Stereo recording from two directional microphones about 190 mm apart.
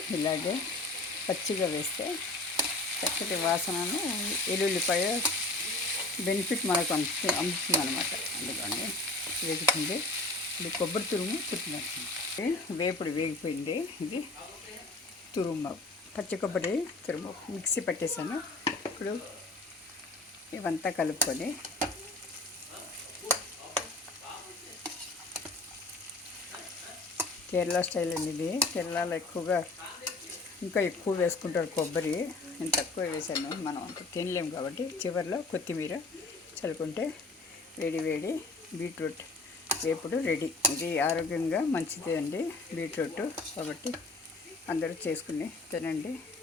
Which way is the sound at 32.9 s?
20° left (ahead or behind).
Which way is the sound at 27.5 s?
10° left (ahead or behind).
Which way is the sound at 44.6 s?
10° left (ahead or behind).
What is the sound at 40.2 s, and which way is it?
Stir, 10° left (ahead or behind).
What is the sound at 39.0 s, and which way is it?
Frying, 5° left (ahead or behind).